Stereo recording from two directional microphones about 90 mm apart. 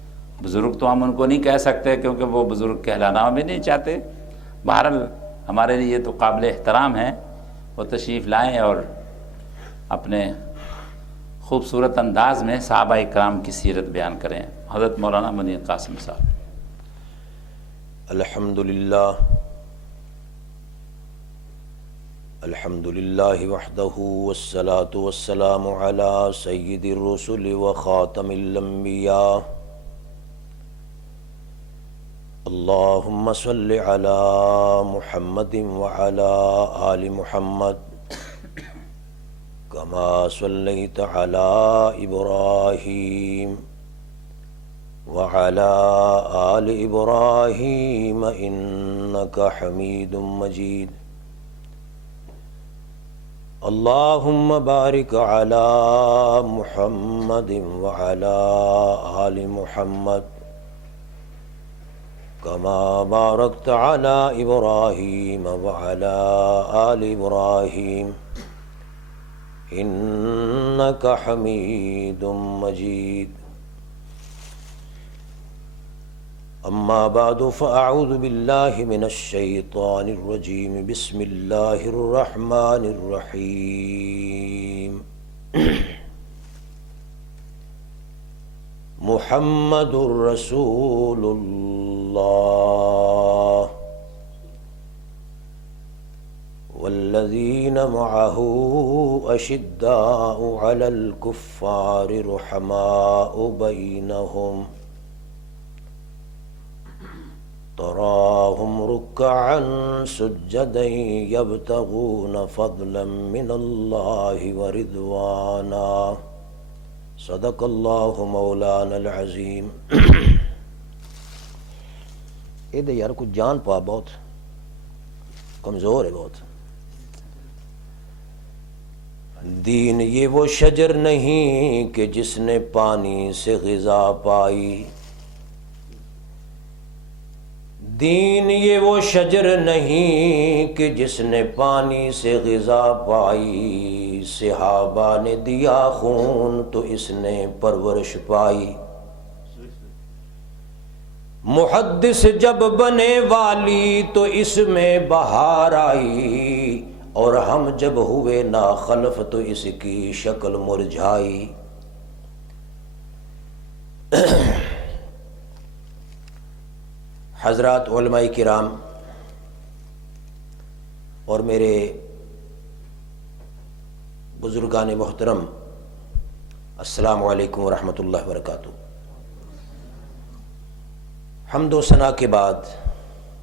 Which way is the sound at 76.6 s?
Centre (ahead or behind).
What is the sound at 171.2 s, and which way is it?
Speech, centre (ahead or behind).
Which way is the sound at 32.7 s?
Centre (ahead or behind).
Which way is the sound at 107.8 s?
Centre (ahead or behind).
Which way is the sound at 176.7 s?
Centre (ahead or behind).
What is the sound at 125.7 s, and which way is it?
Speech, centre (ahead or behind).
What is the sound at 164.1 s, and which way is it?
Sigh, centre (ahead or behind).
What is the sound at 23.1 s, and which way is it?
Speech, centre (ahead or behind).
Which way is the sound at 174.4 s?
Centre (ahead or behind).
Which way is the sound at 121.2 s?
5° left (ahead or behind).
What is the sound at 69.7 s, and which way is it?
A man's voice, centre (ahead or behind).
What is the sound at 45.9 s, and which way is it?
Mantra, centre (ahead or behind).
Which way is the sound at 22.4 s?
Centre (ahead or behind).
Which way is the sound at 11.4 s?
5° left (ahead or behind).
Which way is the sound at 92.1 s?
Centre (ahead or behind).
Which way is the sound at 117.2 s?
Centre (ahead or behind).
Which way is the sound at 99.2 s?
Centre (ahead or behind).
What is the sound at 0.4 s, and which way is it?
Speech, 5° left (ahead or behind).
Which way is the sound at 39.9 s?
Centre (ahead or behind).